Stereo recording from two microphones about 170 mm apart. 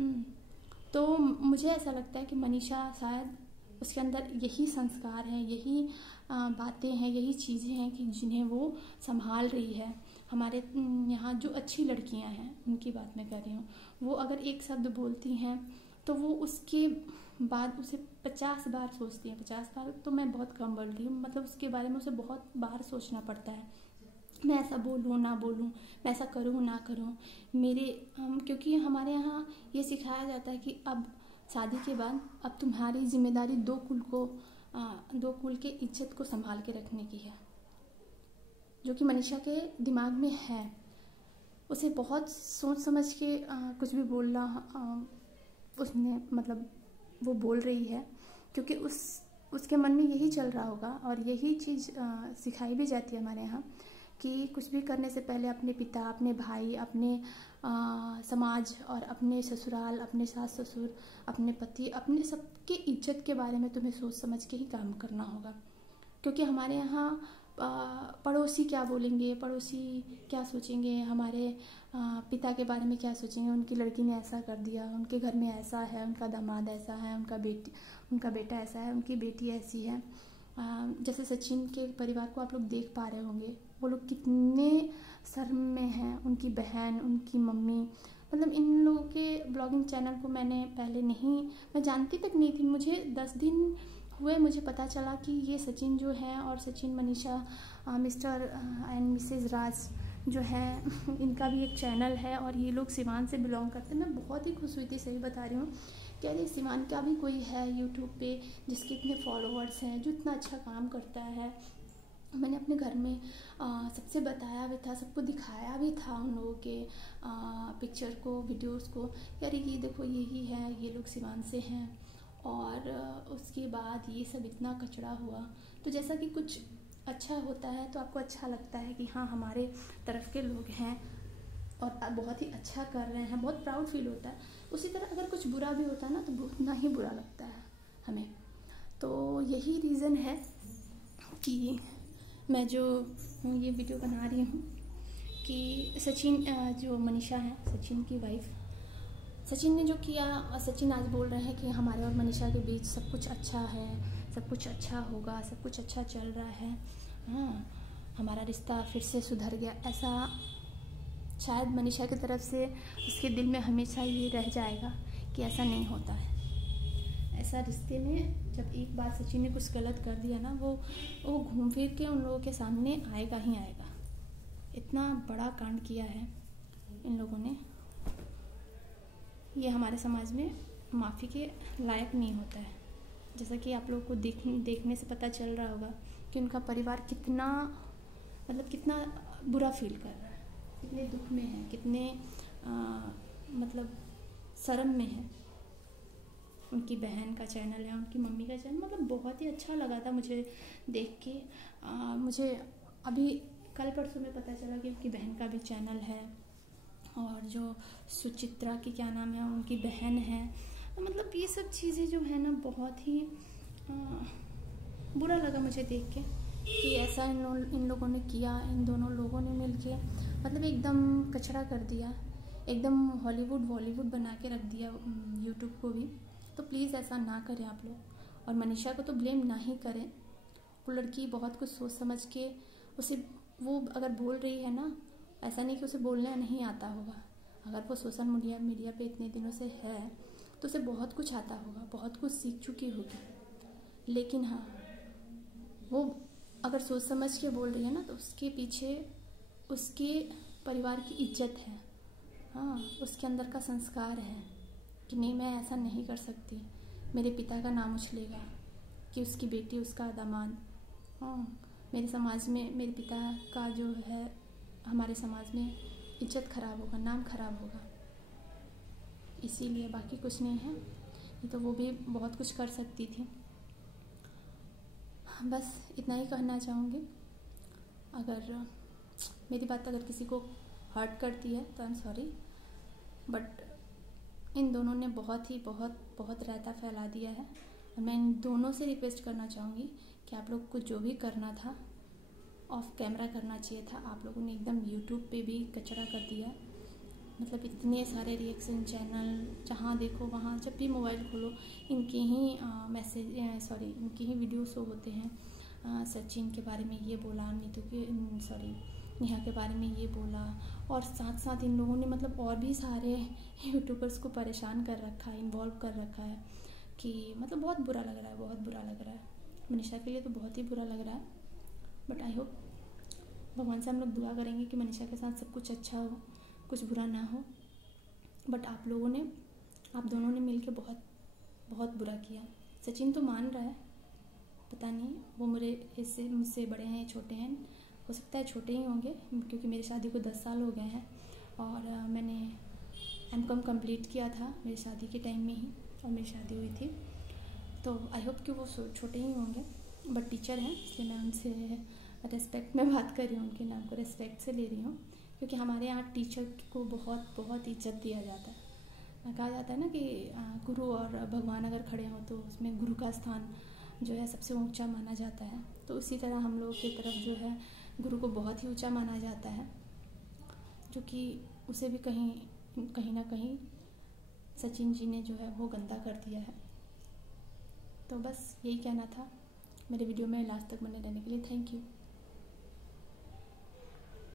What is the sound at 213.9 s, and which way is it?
A woman's voice, 50° right (ahead or behind).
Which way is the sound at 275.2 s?
25° right (ahead or behind).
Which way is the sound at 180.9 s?
35° right (ahead or behind).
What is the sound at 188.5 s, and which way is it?
A woman's voice, 40° right (ahead or behind).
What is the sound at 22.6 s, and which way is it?
A woman's voice, 35° right (ahead or behind).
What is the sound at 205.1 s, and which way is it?
A woman's voice, 45° right (ahead or behind).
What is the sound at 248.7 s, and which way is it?
A woman's voice, 30° right (ahead or behind).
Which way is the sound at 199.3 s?
45° right (ahead or behind).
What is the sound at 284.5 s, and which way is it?
A woman's voice, 25° right (ahead or behind).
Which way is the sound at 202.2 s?
25° right (ahead or behind).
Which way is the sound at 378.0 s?
35° right (ahead or behind).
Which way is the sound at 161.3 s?
30° right (ahead or behind).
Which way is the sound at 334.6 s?
35° right (ahead or behind).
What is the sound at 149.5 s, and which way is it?
A woman's voice, 30° right (ahead or behind).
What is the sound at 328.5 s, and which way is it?
A woman's voice, 35° right (ahead or behind).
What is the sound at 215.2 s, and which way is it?
A woman's voice, 50° right (ahead or behind).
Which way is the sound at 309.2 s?
35° right (ahead or behind).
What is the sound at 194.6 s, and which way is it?
A woman's voice, 35° right (ahead or behind).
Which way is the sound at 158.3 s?
35° right (ahead or behind).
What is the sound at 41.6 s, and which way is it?
A woman's voice, 30° right (ahead or behind).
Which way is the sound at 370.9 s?
35° right (ahead or behind).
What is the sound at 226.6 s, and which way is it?
A woman's voice, 25° right (ahead or behind).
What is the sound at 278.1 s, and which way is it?
A woman's voice, 30° right (ahead or behind).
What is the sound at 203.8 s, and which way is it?
A woman's voice, 50° right (ahead or behind).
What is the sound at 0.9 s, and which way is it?
A woman's voice, 30° right (ahead or behind).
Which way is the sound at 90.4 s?
25° right (ahead or behind).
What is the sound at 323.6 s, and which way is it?
A woman's voice, 35° right (ahead or behind).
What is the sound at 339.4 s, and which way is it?
A woman's voice, 35° right (ahead or behind).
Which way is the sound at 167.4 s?
50° right (ahead or behind).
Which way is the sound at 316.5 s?
35° right (ahead or behind).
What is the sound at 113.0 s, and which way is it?
A woman's voice, 25° right (ahead or behind).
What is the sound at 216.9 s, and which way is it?
A woman's voice, 35° right (ahead or behind).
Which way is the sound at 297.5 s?
30° right (ahead or behind).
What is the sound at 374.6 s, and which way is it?
A woman's voice, 35° right (ahead or behind).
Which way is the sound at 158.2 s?
35° right (ahead or behind).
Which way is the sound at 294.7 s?
30° right (ahead or behind).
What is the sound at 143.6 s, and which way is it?
A woman's voice, 70° right (ahead or behind).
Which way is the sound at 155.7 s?
30° right (ahead or behind).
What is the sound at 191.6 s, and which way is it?
A woman's voice, 40° right (ahead or behind).